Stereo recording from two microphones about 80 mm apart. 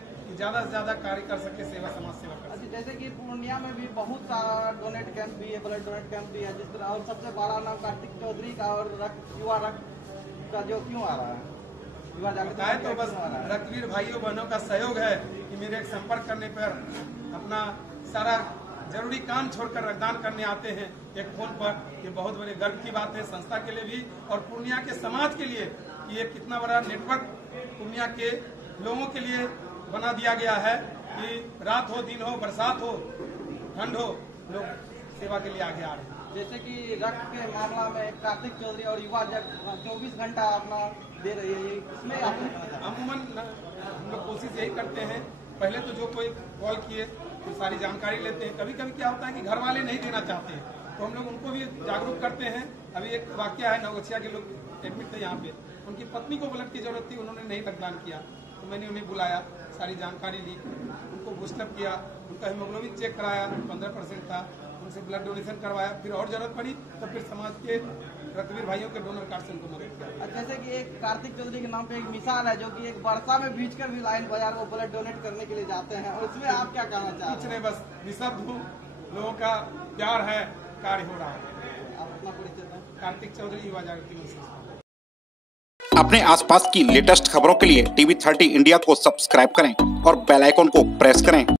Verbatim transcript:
कि ज्यादा से ज्यादा कार्य कर सके, सेवा समाज सेवा कर सके। जैसे कि पूर्णिया में भी बहुत सारा डोनेट कैंप भी है, ब्लड डोनेट कैंप भी है जिस तरह, और सबसे बड़ा नाम कार्तिक चौधरी का और रक्त युवा रक्त का जो क्यों आ रहा है, युवा जागृति तो बस रक्तवीर भाइयों बहनों का सहयोग है कि मेरे एक संपर्क करने पर अपना सारा जरूरी काम छोड़कर रक्तदान करने आते हैं एक फोन पर। ये बहुत बड़े गर्व की बात है संस्था के लिए भी और पूर्णिया के समाज के लिए कि ये कितना बड़ा नेटवर्क पूर्णिया के लोगों के लिए बना दिया गया है कि रात हो दिन हो बरसात हो ठंड हो लोग सेवा के लिए आगे आ रहे हैं। जैसे कि रक्त के मामला में कार्तिक चौधरी और युवा चौबीस घंटा अपना दे रही है, इसमें अमूमन हम लोग कोशिश यही करते हैं, पहले तो जो कोई कॉल किए तो सारी जानकारी लेते हैं। कभी कभी क्या होता है कि घर वाले नहीं देना चाहते हैं तो हम लोग उनको भी जागरूक करते हैं। अभी एक वाकया है, नवगछिया के लोग एडमिट थे यहाँ पे, उनकी पत्नी को ब्लड की जरूरत थी, उन्होंने नहीं रक्तदान किया तो मैंने उन्हें बुलाया, सारी जानकारी ली, उनको बूस्टअप किया, उनका हीमोग्लोबिन चेक कराया, पंद्रह परसेंट था, उनसे ब्लड डोनेशन करवाया, फिर और जरूरत पड़ी तो फिर समाज के रक्तवीर भाइयों के डोनर कार्ड से उनको मदद किया। जैसे कि एक कार्तिक चौधरी के नाम पे एक मिसाल है जो कि एक वर्षा में बीच कर भी लाइन बाजार वो ब्लड डोनेट करने के लिए जाते हैं, और उसमें आप क्या कहना चाहते हैं? कुछ नहीं, बस निःशब्द हूँ, लोगों का प्यार है, कार्य हो रहा है। आप अपना परिचय दें। कार्तिक चौधरी, युवा जागृति मंच। अपने आसपास की लेटेस्ट खबरों के लिए टीवी थर्टी इंडिया को सब्सक्राइब करें और बेल आइकन को प्रेस करें।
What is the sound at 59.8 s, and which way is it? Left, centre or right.
A man's voice, centre.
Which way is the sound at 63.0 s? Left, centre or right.
Centre.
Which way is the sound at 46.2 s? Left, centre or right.
Centre.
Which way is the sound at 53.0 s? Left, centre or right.
Centre.